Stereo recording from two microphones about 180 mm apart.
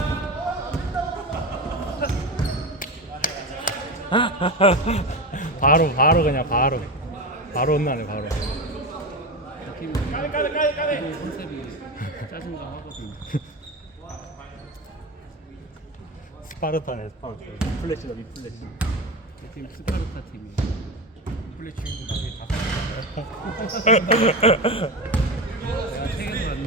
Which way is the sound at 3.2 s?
45° left (ahead or behind).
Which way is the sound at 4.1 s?
30° left (ahead or behind).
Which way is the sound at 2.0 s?
55° left (ahead or behind).